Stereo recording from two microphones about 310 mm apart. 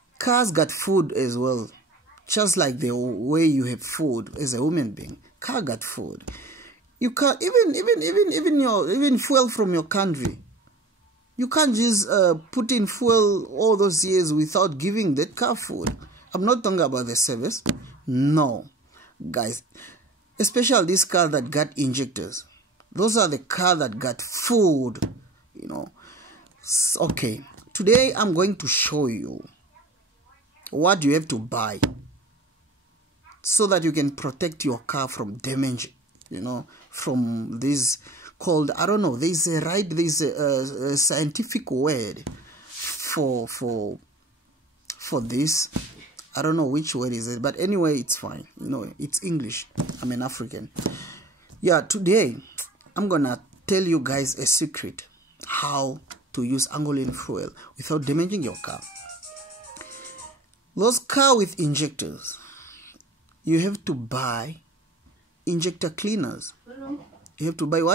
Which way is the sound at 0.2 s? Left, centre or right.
Centre.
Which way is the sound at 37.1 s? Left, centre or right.
Centre.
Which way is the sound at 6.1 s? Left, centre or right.
Centre.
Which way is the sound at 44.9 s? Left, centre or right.
Centre.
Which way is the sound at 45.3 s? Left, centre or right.
Centre.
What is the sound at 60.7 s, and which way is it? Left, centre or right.
Speech, centre.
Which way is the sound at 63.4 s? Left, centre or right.
Centre.